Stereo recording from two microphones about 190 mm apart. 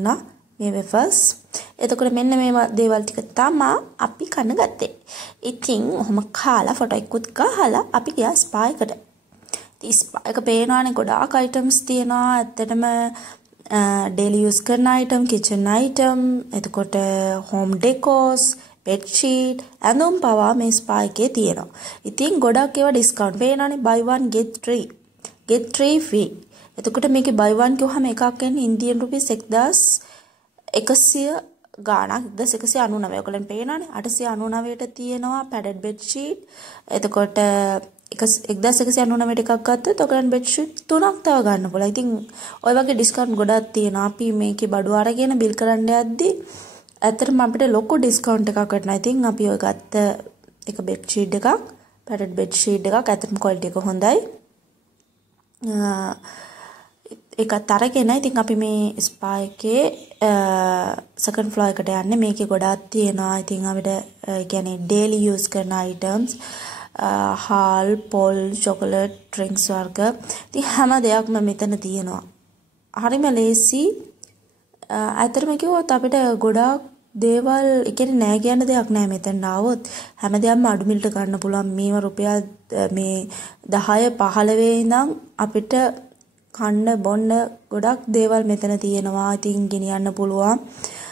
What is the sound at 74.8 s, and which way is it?
A woman's voice, 10° left (ahead or behind).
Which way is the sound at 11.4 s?
25° right (ahead or behind).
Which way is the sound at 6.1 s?
5° left (ahead or behind).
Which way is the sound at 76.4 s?
10° left (ahead or behind).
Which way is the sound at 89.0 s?
20° left (ahead or behind).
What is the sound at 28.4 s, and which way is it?
A woman's voice, 25° right (ahead or behind).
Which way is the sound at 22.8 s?
5° left (ahead or behind).